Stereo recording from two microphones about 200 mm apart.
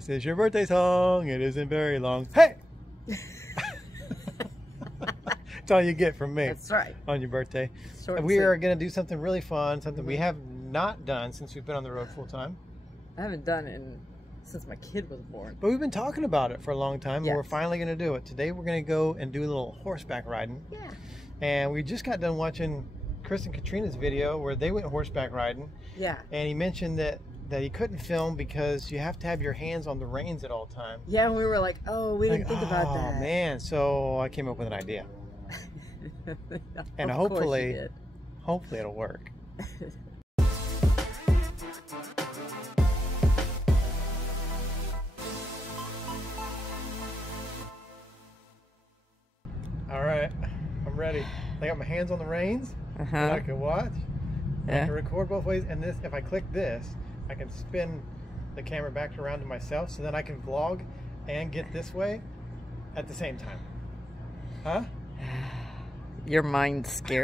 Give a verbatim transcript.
This is your birthday song. It isn't very long. Hey! That's all you get from me. That's right. On your birthday. Short we are going to do something really fun, something mm-hmm. we have not done since we've been on the road full time. I haven't done it in, since my kid was born. But we've been talking about it for a long time, yes. and we're finally going to do it. Today we're going to go and do a little horseback riding. Yeah. And we just got done watching Chris and Katrina's video where they went horseback riding. Yeah. And he mentioned that that he couldn't film because you have to have your hands on the reins at all times. Yeah, and we were like, oh, we didn't like, think about oh, that. Oh, man. So I came up with an idea. And hopefully, hopefully it'll work. All right, I'm ready. I got my hands on the reins. Uh-huh. And I can watch. Yeah. I can record both ways. And this, if I click this, I can spin the camera back around to myself, so then I can vlog and get this way at the same time. Huh? Your mind's scared.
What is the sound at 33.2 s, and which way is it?
Speech, centre (ahead or behind).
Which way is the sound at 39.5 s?
15° left (ahead or behind).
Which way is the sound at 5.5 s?
Centre (ahead or behind).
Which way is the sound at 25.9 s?
20° left (ahead or behind).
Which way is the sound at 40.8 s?
Centre (ahead or behind).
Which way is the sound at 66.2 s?
Centre (ahead or behind).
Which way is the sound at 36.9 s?
Centre (ahead or behind).